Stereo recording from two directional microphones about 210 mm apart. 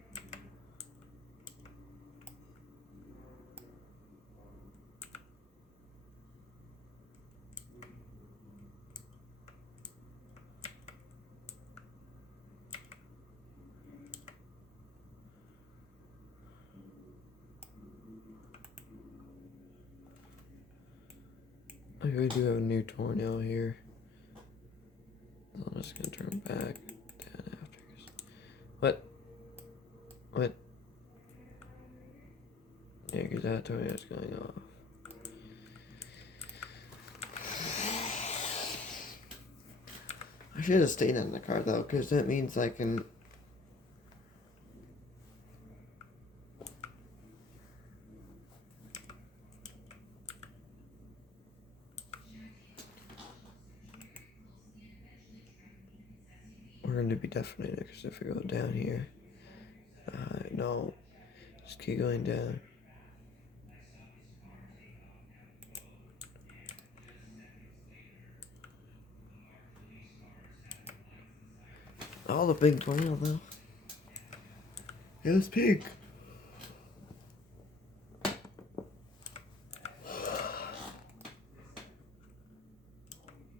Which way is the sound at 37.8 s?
35° left (ahead or behind).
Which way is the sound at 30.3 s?
55° left (ahead or behind).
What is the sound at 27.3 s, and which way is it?
Whispering, 55° left (ahead or behind).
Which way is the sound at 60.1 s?
55° left (ahead or behind).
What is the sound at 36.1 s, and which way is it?
Typing, 55° left (ahead or behind).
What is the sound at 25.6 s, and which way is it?
Typing, 55° left (ahead or behind).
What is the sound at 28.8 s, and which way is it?
Speech, 55° left (ahead or behind).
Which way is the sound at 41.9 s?
40° left (ahead or behind).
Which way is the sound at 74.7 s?
40° left (ahead or behind).